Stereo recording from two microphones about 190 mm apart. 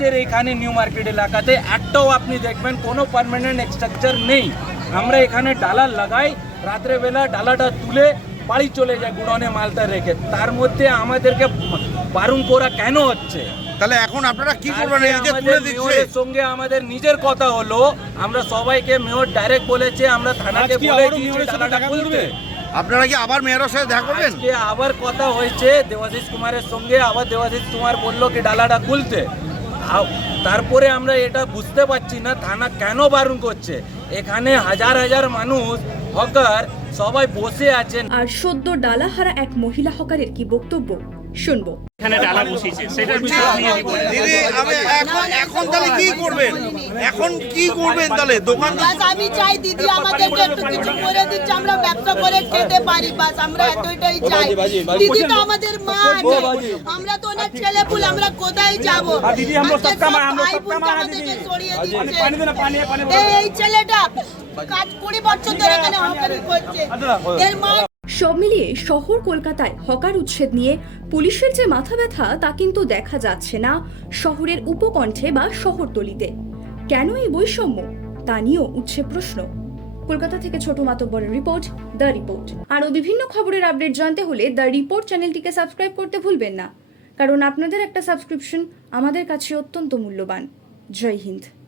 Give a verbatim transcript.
এখানে new market এলাকাতে একটাও আপনি দেখবেন কোনো পার্মানেন্ট স্ট্রাকচার নেই। আমরা এখানে ডালা লাগাই, রাত্রেবেলা ডালাটা তুলে বাড়ি চলে যায় গুডাউনে মালটা রেখে। তার মধ্যে আমাদেরকে বারণ করা কেন হচ্ছে? তাহলে এখন আপনারা কি করবেন? মেয়রের সঙ্গে আমাদের নিজের কথা হলো, আমরা সবাইকে মেয়র ডাইরেক্ট বলেছে, আমরা থানাকে বলেছি ডালাটা খুলবে। আপনারা কি আবার মেয়রের সাথে দেখা করবেন? আবার কথা হয়েছে দেবাশিস কুমারের সঙ্গে, আবার দেবাশিস কুমার বললো কি ডালাটা খুলতে। তারপরে আমরা এটা বুঝতে পারছি না থানা কেন বারণ করছে। এখানে হাজার হাজার মানুষ হকার সবাই বসে আছেন। আর সদ্য ডালাহারা এক মহিলা হকারের কি বক্তব্য শুনবো। এখানে ডালা বসিয়েছে, সেটার বিষয়ে দিদি আমি এখন এখন তাহলে কি করবেন? এখন কি করবেন তাহলে? দোকান আমি চাই দিদি আমাদেরকে একটু কিছু করে দিচ্ছে, আমরা ব্যবসা করে খেতে পারি, বাস আমরা এতটাই চাই। দিদি তো আমাদের মা আছে, আমরা তো ওনার ছেলে পুলে, আমরা কোথায় যাব? দিদি আমরা সবকা মা, আমরা সবকা মা দিদি ছড়িয়ে দিচ্ছে। পানি দেনা, পানি পানি এই ছেলেটা কাজ কুড়ি বছর ধরে এখানে হকারি করছে, এর মা। সব মিলিয়ে শহর কলকাতায় হকার উচ্ছেদ নিয়ে পুলিশের যে মাথা ব্যথা তা কিন্তু দেখা যাচ্ছে না শহরের উপকণ্ঠে বা শহরতলিতে। কেন এই বৈষম্য তা নিয়েও উঠছে প্রশ্ন। কলকাতা থেকে ছোট মাতব্বরের রিপোর্ট, দ্য রিপোর্ট। আরও বিভিন্ন খবরের আপডেট জানতে হলে দ্য রিপোর্ট চ্যানেলটিকে সাবস্ক্রাইব করতে ভুলবেন না, কারণ আপনাদের একটা সাবস্ক্রিপশন আমাদের কাছে অত্যন্ত মূল্যবান। জয় হিন্দ।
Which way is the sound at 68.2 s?
65° right (ahead or behind).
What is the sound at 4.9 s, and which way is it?
Speech, 5° left (ahead or behind).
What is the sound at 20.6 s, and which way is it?
A man's voice, 25° right (ahead or behind).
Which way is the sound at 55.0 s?
5° left (ahead or behind).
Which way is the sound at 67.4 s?
35° right (ahead or behind).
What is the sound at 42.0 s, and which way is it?
Speech, 25° left (ahead or behind).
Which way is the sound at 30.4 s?
5° left (ahead or behind).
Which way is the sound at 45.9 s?
Centre (ahead or behind).